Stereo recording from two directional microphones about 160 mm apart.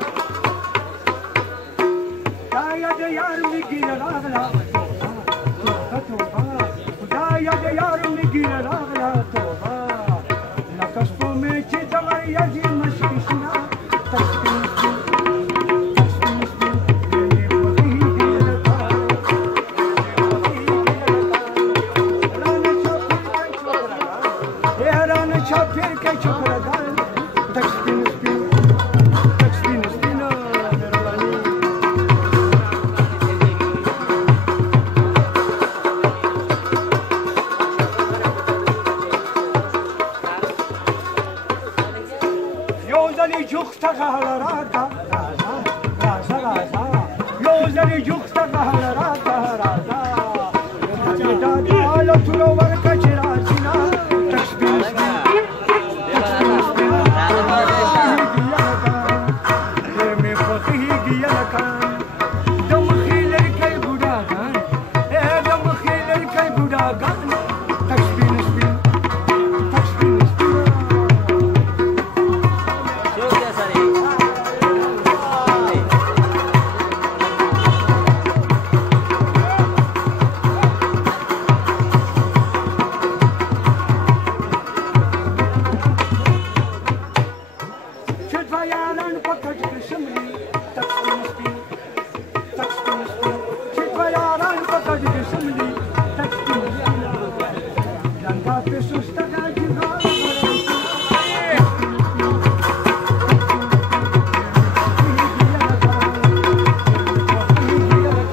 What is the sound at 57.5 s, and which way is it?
Music, centre (ahead or behind).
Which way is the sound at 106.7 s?
20° right (ahead or behind).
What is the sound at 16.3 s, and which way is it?
Music, 10° right (ahead or behind).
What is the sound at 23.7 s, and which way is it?
Music, 10° right (ahead or behind).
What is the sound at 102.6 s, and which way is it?
Music, 20° right (ahead or behind).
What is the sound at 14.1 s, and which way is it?
Music, 25° right (ahead or behind).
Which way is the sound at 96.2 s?
20° right (ahead or behind).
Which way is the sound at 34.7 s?
10° right (ahead or behind).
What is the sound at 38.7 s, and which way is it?
Music, 10° right (ahead or behind).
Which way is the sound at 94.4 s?
15° right (ahead or behind).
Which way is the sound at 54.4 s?
35° right (ahead or behind).